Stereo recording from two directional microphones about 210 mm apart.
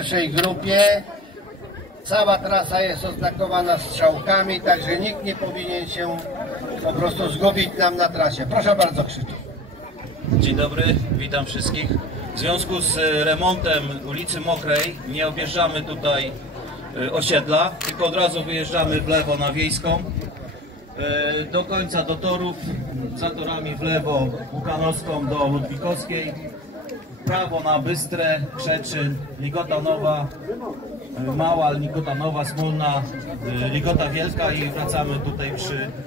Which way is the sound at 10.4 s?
25° right (ahead or behind).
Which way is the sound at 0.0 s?
20° right (ahead or behind).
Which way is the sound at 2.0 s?
25° right (ahead or behind).